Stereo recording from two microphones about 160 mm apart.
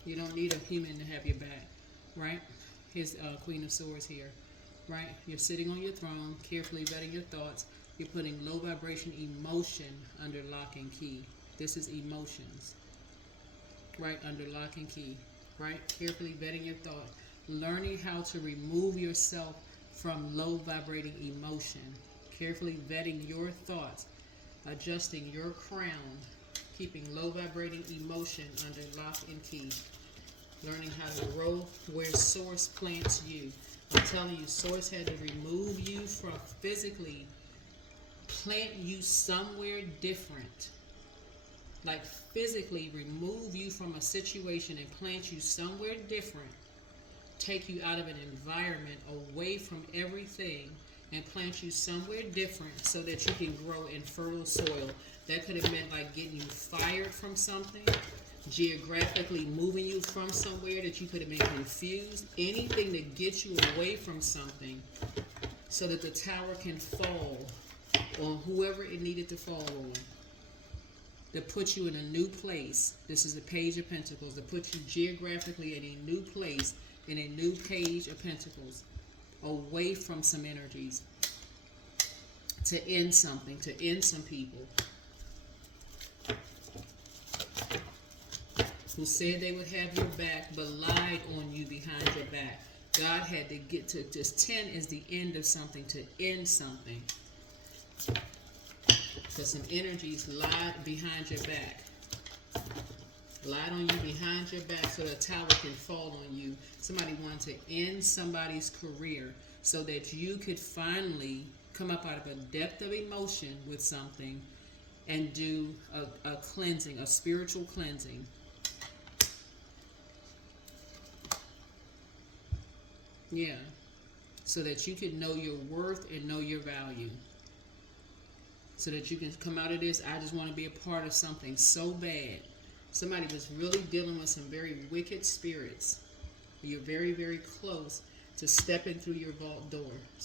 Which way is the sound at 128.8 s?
60° left (ahead or behind).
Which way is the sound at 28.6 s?
50° left (ahead or behind).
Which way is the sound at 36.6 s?
70° left (ahead or behind).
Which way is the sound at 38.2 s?
60° left (ahead or behind).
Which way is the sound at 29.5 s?
60° left (ahead or behind).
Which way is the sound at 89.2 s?
70° left (ahead or behind).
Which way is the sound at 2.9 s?
55° left (ahead or behind).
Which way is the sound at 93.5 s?
65° left (ahead or behind).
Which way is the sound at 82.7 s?
65° left (ahead or behind).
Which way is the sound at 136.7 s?
55° left (ahead or behind).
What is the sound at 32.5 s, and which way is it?
Speech, 75° left (ahead or behind).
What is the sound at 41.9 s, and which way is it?
Speech, 65° left (ahead or behind).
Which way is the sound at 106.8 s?
75° left (ahead or behind).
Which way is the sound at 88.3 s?
40° left (ahead or behind).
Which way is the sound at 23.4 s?
55° left (ahead or behind).